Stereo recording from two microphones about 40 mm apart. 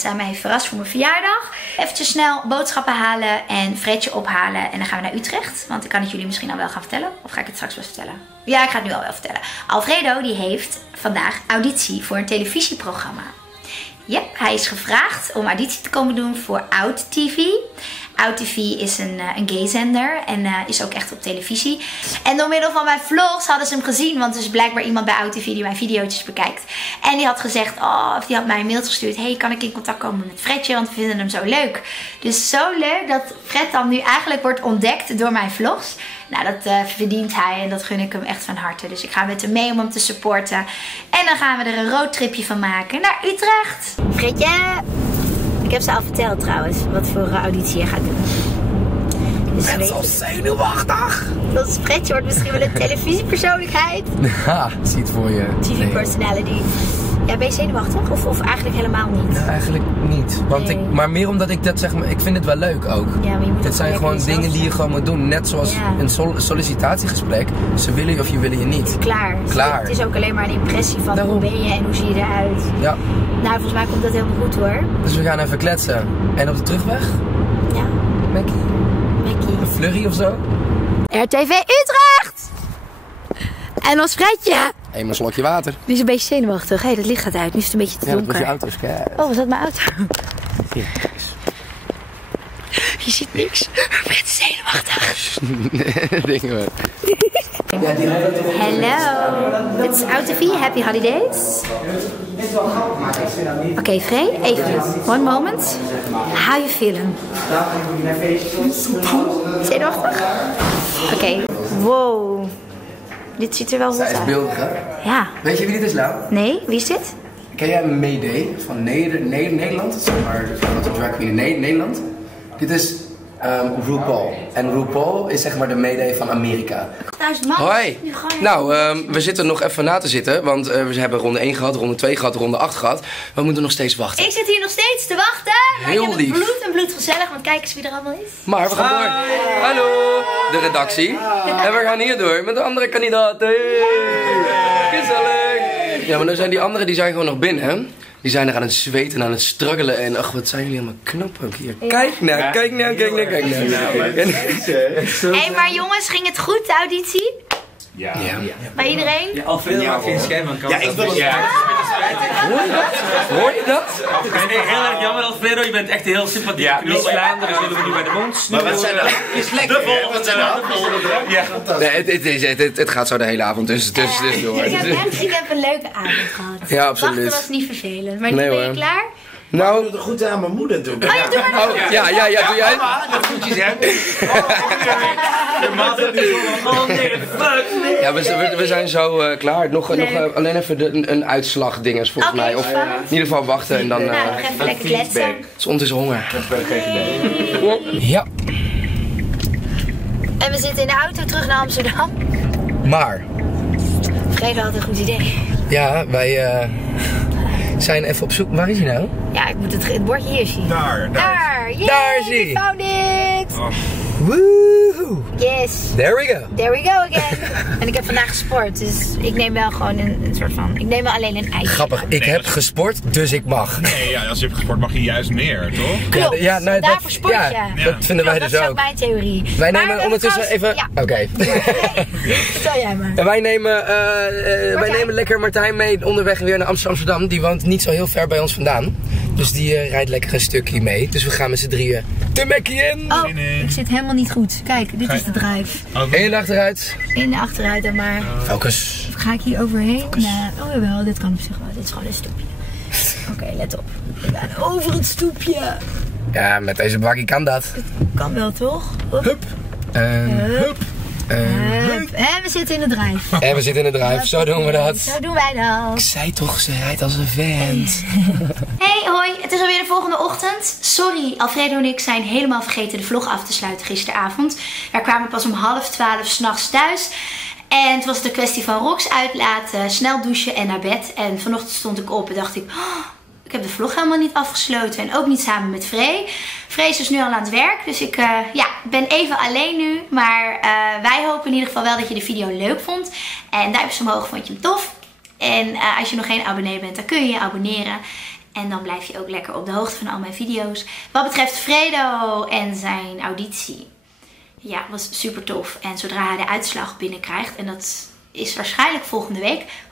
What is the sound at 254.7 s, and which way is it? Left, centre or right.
Speech, right.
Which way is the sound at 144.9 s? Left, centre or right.
Left.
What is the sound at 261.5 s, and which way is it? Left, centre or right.
Speech, right.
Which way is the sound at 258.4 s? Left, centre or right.
Right.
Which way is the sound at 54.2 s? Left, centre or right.
Left.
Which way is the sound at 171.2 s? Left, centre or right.
Right.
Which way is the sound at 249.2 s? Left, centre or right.
Right.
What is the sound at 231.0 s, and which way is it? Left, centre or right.
Speech, left.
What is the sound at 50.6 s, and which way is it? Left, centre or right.
Speech, centre.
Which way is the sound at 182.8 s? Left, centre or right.
Centre.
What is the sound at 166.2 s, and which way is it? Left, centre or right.
A man's voice, right.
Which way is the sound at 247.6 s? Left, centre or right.
Right.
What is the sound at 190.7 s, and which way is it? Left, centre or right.
Speech, centre.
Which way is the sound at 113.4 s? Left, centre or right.
Left.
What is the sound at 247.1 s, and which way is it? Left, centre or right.
Speech, right.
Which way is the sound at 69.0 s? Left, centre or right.
Centre.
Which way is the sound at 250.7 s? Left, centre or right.
Right.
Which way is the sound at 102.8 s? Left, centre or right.
Centre.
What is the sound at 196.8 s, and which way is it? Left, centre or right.
Music, right.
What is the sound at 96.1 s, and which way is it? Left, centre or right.
Speech, right.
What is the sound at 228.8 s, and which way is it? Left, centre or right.
Speech, right.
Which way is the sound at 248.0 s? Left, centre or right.
Centre.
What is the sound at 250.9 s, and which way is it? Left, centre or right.
Speech, right.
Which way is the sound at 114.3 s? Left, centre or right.
Centre.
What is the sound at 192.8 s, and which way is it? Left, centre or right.
Music, right.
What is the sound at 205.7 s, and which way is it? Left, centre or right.
Speech, centre.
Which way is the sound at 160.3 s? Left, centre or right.
Centre.